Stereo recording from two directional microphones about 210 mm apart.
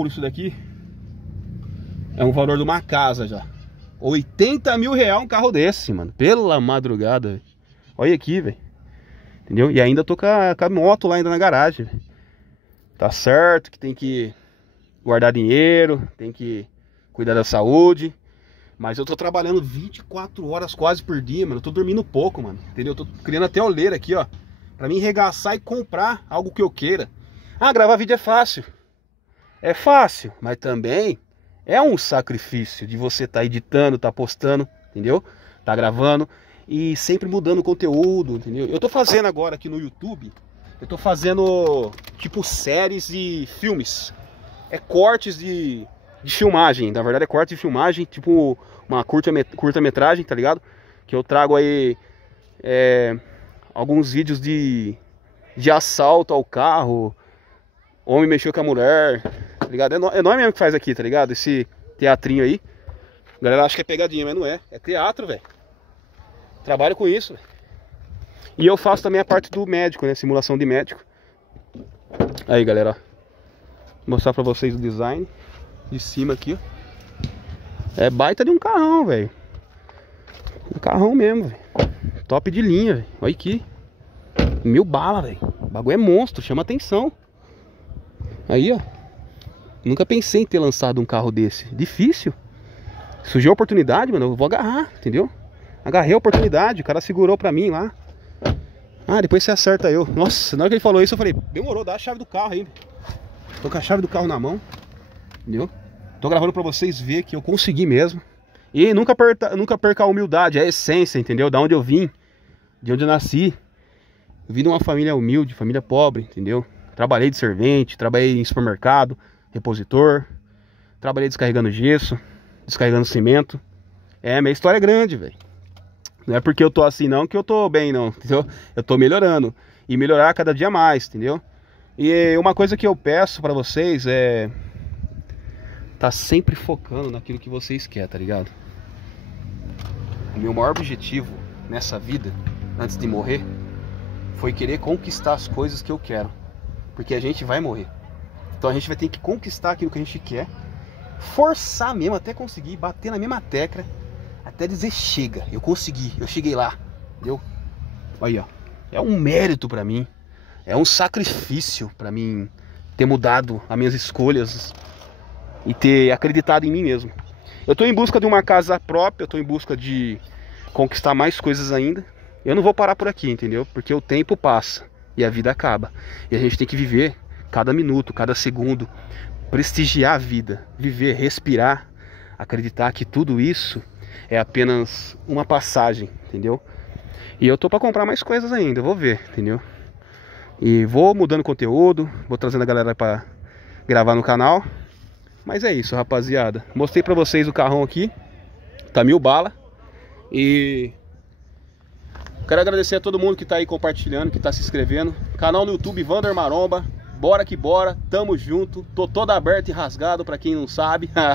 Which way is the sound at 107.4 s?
50° right (ahead or behind).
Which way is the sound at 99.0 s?
20° right (ahead or behind).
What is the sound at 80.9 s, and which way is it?
Speech, 10° right (ahead or behind).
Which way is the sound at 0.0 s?
25° right (ahead or behind).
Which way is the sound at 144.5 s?
5° right (ahead or behind).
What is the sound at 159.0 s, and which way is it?
Speech, 15° left (ahead or behind).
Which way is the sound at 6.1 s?
30° right (ahead or behind).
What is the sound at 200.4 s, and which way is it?
Speech, 55° right (ahead or behind).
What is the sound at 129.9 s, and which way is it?
Speech, centre (ahead or behind).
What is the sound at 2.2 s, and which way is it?
Speech, 20° right (ahead or behind).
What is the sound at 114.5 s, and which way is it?
Speech, 30° right (ahead or behind).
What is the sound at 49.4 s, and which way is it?
Speech, 5° left (ahead or behind).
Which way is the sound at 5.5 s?
5° right (ahead or behind).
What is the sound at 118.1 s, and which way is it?
Speech, 15° right (ahead or behind).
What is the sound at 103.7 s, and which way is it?
Speech, 20° right (ahead or behind).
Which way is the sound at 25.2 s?
25° right (ahead or behind).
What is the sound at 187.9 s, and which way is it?
Speech, 15° left (ahead or behind).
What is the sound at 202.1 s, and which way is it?
Speech, 15° right (ahead or behind).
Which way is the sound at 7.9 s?
5° left (ahead or behind).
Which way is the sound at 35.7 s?
5° right (ahead or behind).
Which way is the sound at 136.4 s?
45° left (ahead or behind).